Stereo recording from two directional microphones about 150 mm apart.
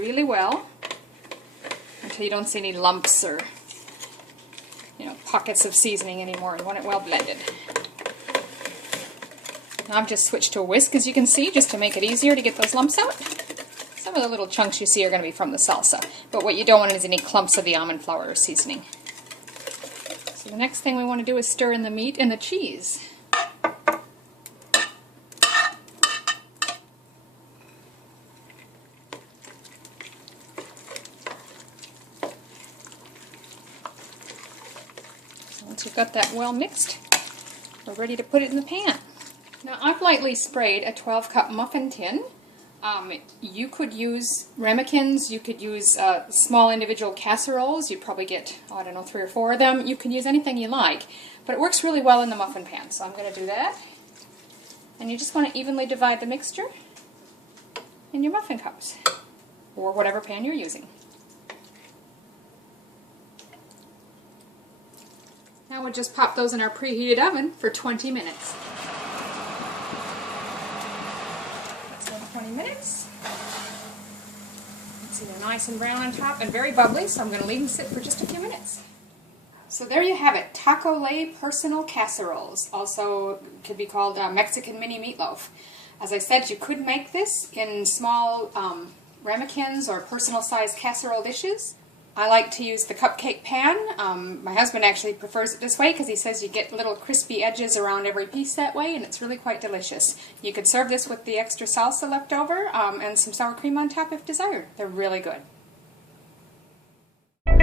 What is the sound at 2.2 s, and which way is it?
Speech, 45° right (ahead or behind).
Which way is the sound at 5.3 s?
40° right (ahead or behind).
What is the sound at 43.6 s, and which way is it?
Speech, 45° right (ahead or behind).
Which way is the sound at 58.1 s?
50° right (ahead or behind).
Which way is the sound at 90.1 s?
45° right (ahead or behind).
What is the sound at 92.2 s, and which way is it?
A woman's voice, 45° right (ahead or behind).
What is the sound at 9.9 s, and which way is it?
A woman's voice, 35° right (ahead or behind).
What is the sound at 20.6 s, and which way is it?
A woman's voice, 40° right (ahead or behind).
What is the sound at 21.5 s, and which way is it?
A woman's voice, 40° right (ahead or behind).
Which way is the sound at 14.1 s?
35° right (ahead or behind).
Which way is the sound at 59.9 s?
45° right (ahead or behind).